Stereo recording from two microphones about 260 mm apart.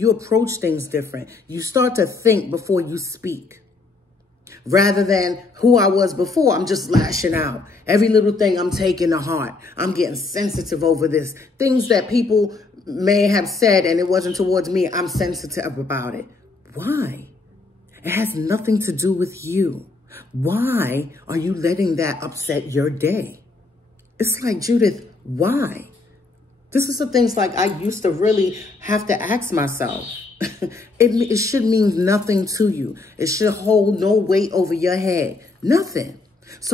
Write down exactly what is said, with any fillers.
You approach things different. You start to think before you speak. Rather than who I was before, I'm just lashing out. Every little thing I'm taking to heart. I'm getting sensitive over this. Things that people may have said and it wasn't towards me, I'm sensitive about it. Why? It has nothing to do with you. Why are you letting that upset your day? It's like, Judith, why? This is the things like I used to really have to ask myself. it, it should mean nothing to you. It should hold no weight over your head. Nothing.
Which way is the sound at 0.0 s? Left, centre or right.
Centre.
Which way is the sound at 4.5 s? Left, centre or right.
Centre.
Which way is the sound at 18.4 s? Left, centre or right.
Centre.